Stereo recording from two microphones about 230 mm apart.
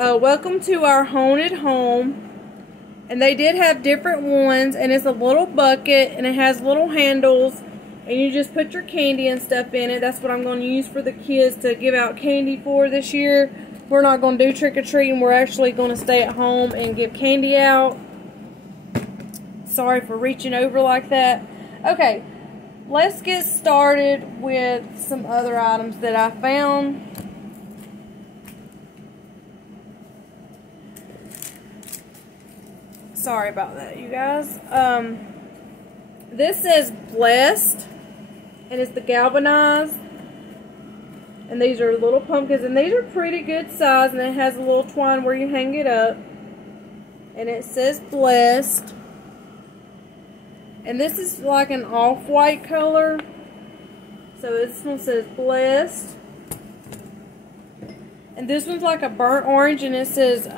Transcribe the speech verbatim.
Uh, welcome to our haunted home. And they did have different ones, and it's a little bucket, and it has little handles, and you just put your candy and stuff in it. That's what I'm going to use for the kids to give out candy for this year. We're not going to do trick-or-treating. We're actually going to stay at home and give candy out. Sorry for reaching over like that. Okay, let's get started with some other items that I found. Sorry about that, you guys. Um, this says Blessed, and it's the galvanized. And these are little pumpkins, and these are pretty good size, and it has a little twine where you hang it up. And it says Blessed. And this is like an off-white color. So this one says Blessed. And this one's like a burnt orange, and it says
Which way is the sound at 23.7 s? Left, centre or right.
Centre.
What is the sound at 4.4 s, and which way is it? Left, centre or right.
A woman's voice, centre.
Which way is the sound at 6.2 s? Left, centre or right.
Left.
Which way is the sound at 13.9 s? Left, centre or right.
Centre.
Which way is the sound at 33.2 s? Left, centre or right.
Centre.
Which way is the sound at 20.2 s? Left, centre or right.
Centre.